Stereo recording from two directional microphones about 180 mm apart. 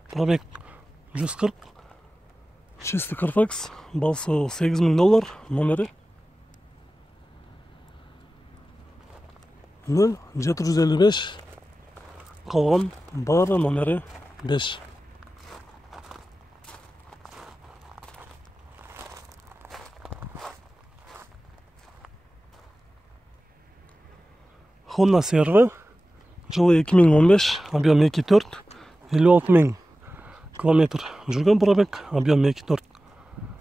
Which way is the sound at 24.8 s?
Centre (ahead or behind).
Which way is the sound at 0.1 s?
Centre (ahead or behind).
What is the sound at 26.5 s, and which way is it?
Speech, centre (ahead or behind).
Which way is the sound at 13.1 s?
15° left (ahead or behind).